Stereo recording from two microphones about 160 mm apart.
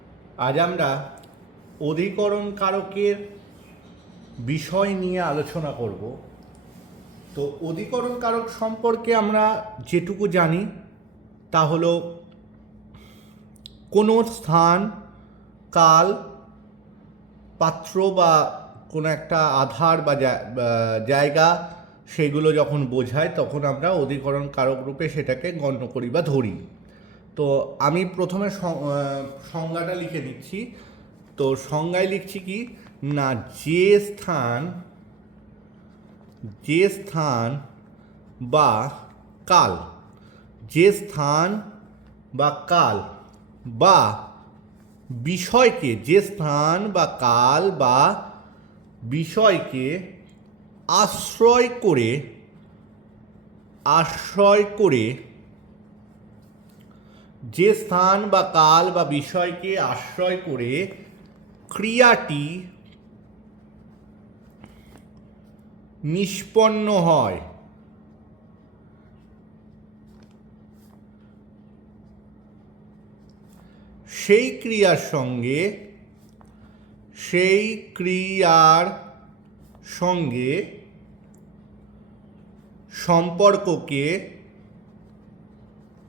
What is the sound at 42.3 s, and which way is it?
Speech, 60° right (ahead or behind).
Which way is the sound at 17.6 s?
50° right (ahead or behind).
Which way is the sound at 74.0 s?
50° right (ahead or behind).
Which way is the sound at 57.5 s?
35° right (ahead or behind).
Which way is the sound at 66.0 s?
55° right (ahead or behind).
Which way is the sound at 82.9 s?
55° right (ahead or behind).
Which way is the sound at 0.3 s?
40° right (ahead or behind).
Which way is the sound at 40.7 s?
45° right (ahead or behind).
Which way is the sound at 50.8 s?
50° right (ahead or behind).